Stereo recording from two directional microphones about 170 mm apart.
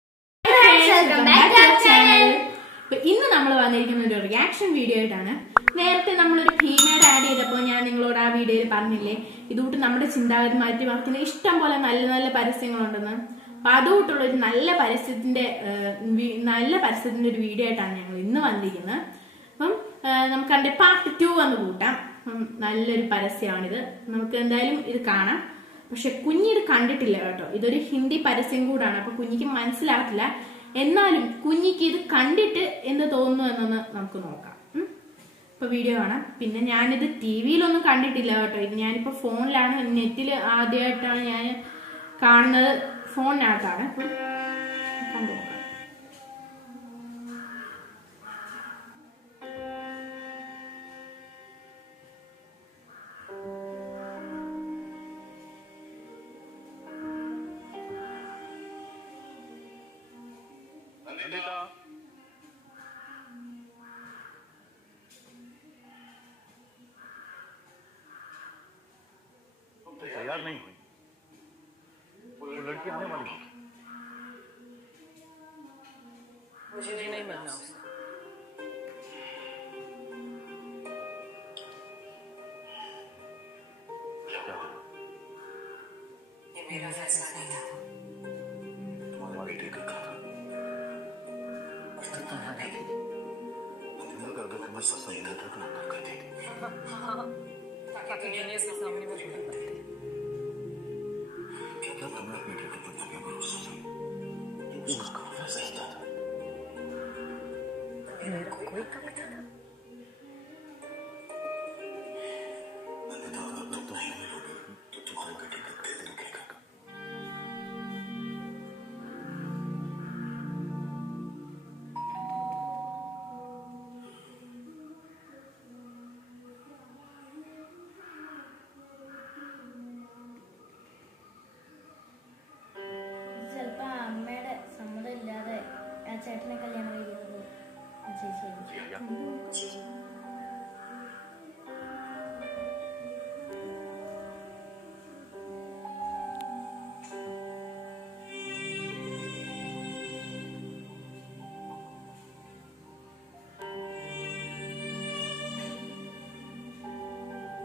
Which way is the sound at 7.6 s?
35° right (ahead or behind).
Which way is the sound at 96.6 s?
Centre (ahead or behind).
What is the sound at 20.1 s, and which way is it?
A woman's voice, 40° right (ahead or behind).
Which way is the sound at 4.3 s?
40° right (ahead or behind).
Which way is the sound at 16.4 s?
40° right (ahead or behind).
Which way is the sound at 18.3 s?
40° right (ahead or behind).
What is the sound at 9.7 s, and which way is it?
A woman's voice, 40° right (ahead or behind).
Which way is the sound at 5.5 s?
Centre (ahead or behind).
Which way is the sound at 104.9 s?
Centre (ahead or behind).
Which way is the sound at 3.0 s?
40° right (ahead or behind).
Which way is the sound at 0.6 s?
15° right (ahead or behind).